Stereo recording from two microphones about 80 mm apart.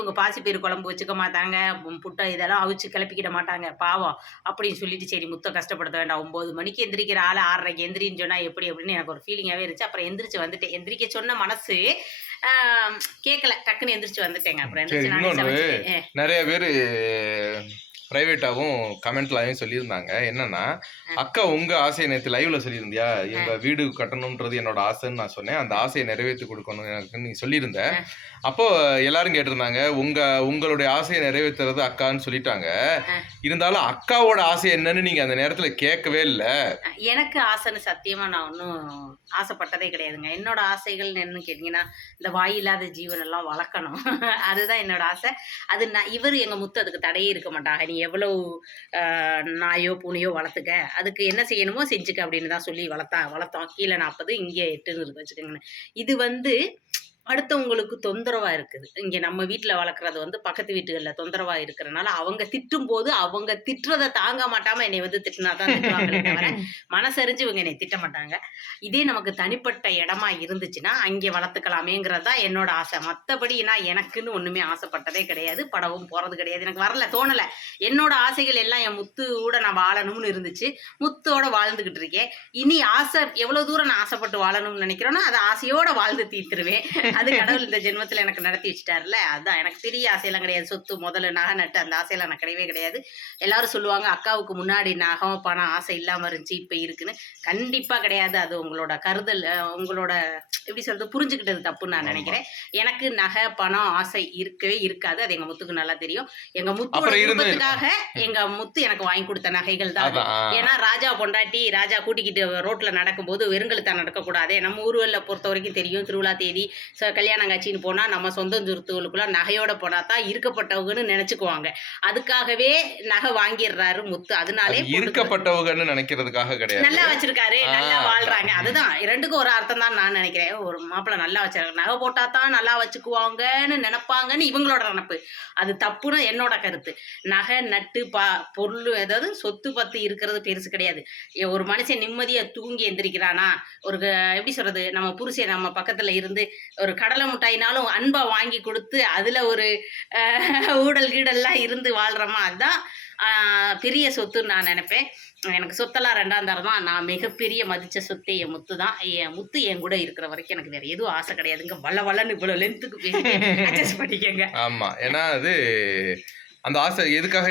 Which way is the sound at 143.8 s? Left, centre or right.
Right.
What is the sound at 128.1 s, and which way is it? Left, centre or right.
A woman's voice, right.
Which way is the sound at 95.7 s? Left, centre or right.
Right.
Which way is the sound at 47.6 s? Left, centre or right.
Right.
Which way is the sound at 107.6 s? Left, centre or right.
Right.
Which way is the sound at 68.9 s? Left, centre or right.
Right.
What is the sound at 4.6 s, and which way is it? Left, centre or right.
A woman's voice, right.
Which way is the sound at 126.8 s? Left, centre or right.
Right.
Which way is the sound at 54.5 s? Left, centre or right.
Right.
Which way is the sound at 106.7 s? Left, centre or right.
Centre.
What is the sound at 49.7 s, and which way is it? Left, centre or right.
Speech, right.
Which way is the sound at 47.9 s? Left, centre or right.
Right.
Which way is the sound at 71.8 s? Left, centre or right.
Right.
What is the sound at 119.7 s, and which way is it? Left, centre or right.
A woman's voice, right.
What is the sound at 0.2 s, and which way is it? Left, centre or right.
A woman's voice, right.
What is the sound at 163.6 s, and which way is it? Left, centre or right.
Speech, right.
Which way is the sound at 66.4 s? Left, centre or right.
Right.